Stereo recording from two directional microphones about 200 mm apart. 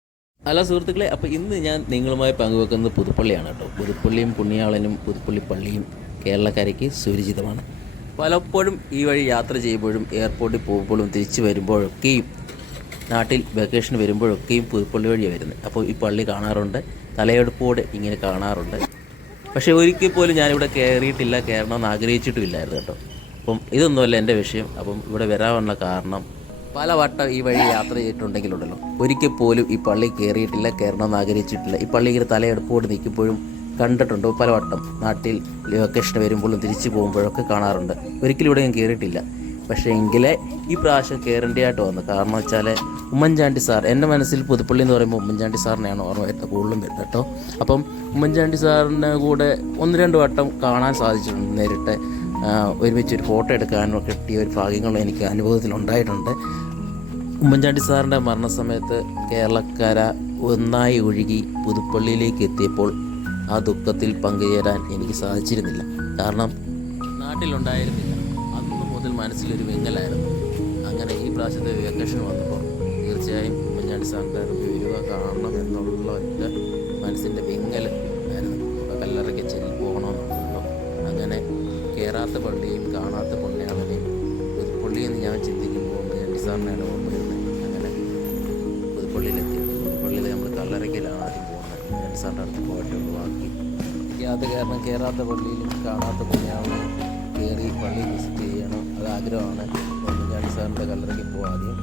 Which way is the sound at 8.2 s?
25° left (ahead or behind).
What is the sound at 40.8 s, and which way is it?
Speech, 10° left (ahead or behind).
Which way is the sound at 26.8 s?
20° left (ahead or behind).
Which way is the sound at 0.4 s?
35° left (ahead or behind).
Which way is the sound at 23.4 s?
5° left (ahead or behind).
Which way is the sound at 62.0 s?
20° left (ahead or behind).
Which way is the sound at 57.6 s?
30° left (ahead or behind).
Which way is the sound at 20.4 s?
10° left (ahead or behind).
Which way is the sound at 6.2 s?
35° left (ahead or behind).